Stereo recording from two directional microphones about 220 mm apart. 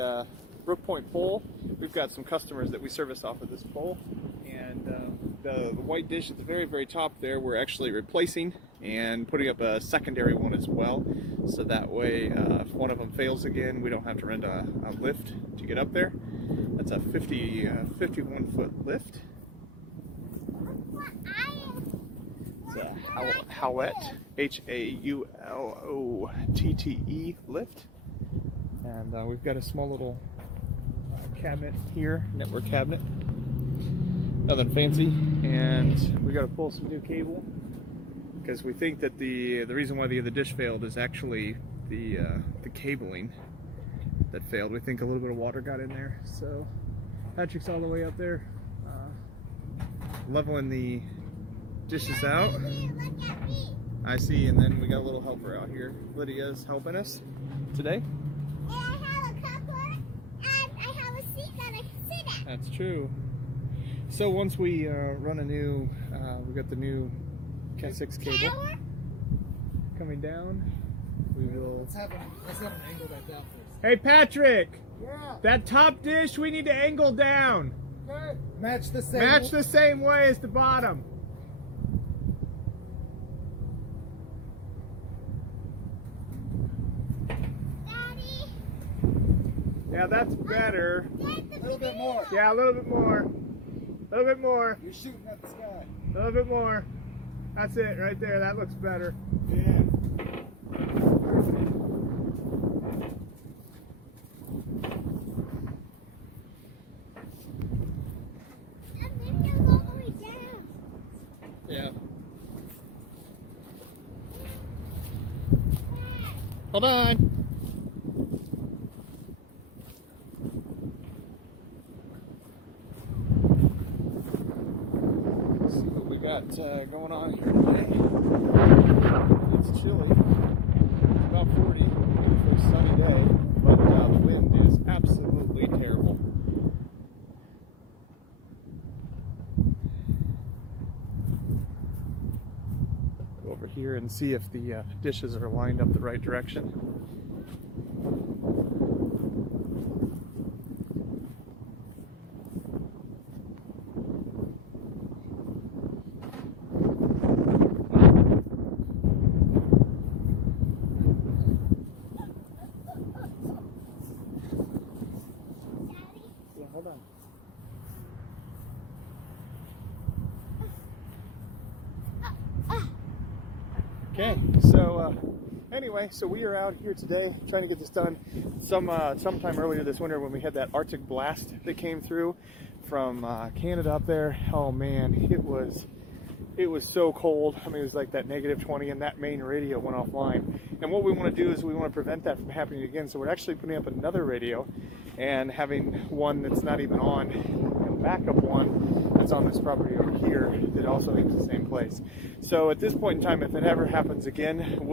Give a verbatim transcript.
Uh, Brook Point pole. We've got some customers that we service off of this pole, and um, the, the white dish at the very very top there we're actually replacing and putting up a secondary one as well, so that way uh, if one of them fails again we don't have to rent a, a lift to get up there. That's a fifty, uh, fifty-one foot lift. It's a Haulet, H A U L O T T E lift, and uh, we've got a small little cabinet here, network cabinet, nothing fancy, and we got to pull some new cable because we think that the the reason why the other dish failed is actually the uh, the cabling that failed. We think a little bit of water got in there, so Patrick's all the way up there uh, leveling the dishes out. I see, and then we got a little helper out here. Lydia's helping us today. That's true. So once we uh, run a new, uh, we got the new Cat six cable coming down. We will. Let's have, a, let's have an angle like that first. Hey Patrick! Yeah. That top dish we need to angle down. Okay. Match the same. Match the same way as the bottom. Daddy. Yeah, that's better. A little bit more. Yeah, a little bit more. A little bit more. You're shooting at the sky. A little bit more. That's it right there. That looks better. Yeah. Perfect. Maybe it'll go all the way down. Yeah. Hold on. Got uh, going on here today. It's chilly. It's about forty. Beautiful sunny day, but uh, the wind is absolutely terrible. Go over here and see if the uh, dishes are lined up the right direction. Hold on. Okay, so uh, anyway, so we are out here today trying to get this done. Some uh, sometime earlier this winter when we had that Arctic blast that came through from uh, Canada up there. Oh man, it was it was so cold. I mean, it was like that negative twenty, and that main radio went offline. And what we want to do is we want to prevent that from happening again. So we're actually putting up another radio and having one that's not even on, and a backup one that's on this property over here that also aims the same place. So at this point in time, if it ever happens again, we'll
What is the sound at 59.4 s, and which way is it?
Children playing, 35° left (ahead or behind).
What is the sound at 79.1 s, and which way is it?
Speech, 60° right (ahead or behind).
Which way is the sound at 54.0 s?
60° right (ahead or behind).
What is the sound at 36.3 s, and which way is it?
Speech, 10° right (ahead or behind).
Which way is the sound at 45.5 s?
50° right (ahead or behind).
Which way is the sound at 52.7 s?
40° left (ahead or behind).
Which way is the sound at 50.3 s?
55° right (ahead or behind).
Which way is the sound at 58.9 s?
20° left (ahead or behind).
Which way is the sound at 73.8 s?
55° right (ahead or behind).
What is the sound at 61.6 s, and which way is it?
Child singing, 40° left (ahead or behind).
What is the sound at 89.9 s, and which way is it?
Speech, 50° right (ahead or behind).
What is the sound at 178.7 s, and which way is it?
Speech, centre (ahead or behind).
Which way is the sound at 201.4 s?
5° right (ahead or behind).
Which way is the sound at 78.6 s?
50° left (ahead or behind).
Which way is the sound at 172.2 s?
5° right (ahead or behind).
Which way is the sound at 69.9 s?
45° right (ahead or behind).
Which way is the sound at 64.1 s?
30° right (ahead or behind).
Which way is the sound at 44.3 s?
50° right (ahead or behind).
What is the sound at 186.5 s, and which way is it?
Speech, 10° right (ahead or behind).